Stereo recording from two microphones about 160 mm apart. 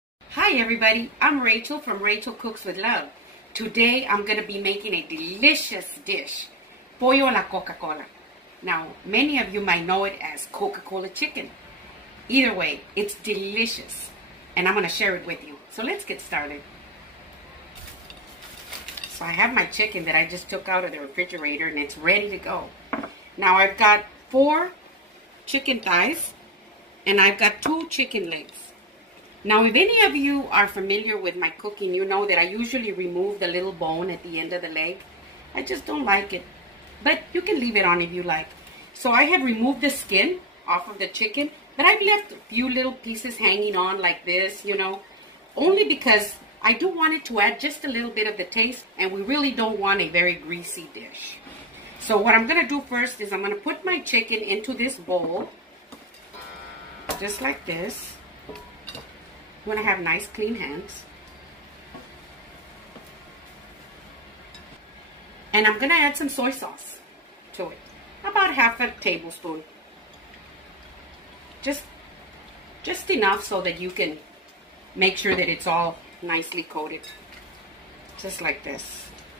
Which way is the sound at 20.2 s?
10° left (ahead or behind).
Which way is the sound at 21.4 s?
15° right (ahead or behind).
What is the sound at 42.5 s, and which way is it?
A woman's voice, 20° right (ahead or behind).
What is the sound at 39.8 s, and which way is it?
Speech, 15° right (ahead or behind).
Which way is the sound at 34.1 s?
20° right (ahead or behind).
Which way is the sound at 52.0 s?
10° right (ahead or behind).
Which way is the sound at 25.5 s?
40° right (ahead or behind).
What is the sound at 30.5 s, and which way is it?
A woman's voice, 30° right (ahead or behind).